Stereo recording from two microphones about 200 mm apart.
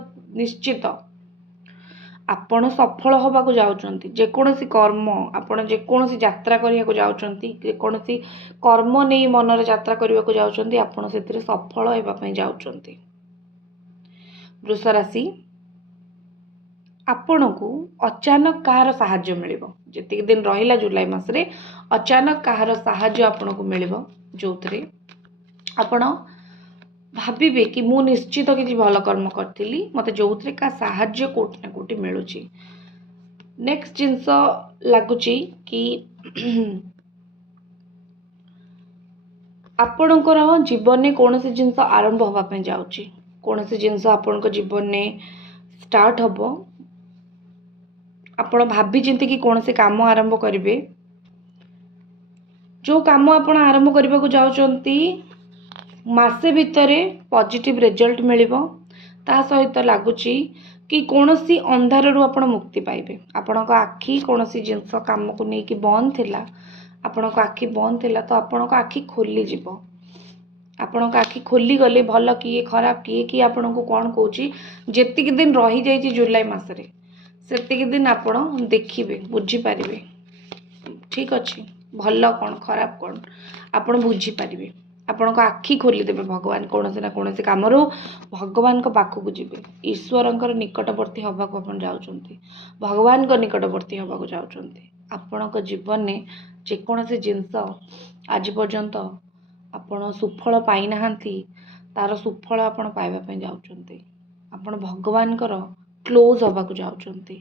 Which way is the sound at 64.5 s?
40° right (ahead or behind).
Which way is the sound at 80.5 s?
65° right (ahead or behind).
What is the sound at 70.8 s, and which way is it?
Speech, 35° right (ahead or behind).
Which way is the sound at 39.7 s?
35° right (ahead or behind).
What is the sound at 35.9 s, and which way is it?
Speech, 35° right (ahead or behind).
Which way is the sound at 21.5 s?
30° right (ahead or behind).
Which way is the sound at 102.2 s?
35° right (ahead or behind).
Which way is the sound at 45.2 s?
35° right (ahead or behind).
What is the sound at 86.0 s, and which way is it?
Speech, 35° right (ahead or behind).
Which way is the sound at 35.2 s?
5° right (ahead or behind).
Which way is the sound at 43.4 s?
35° right (ahead or behind).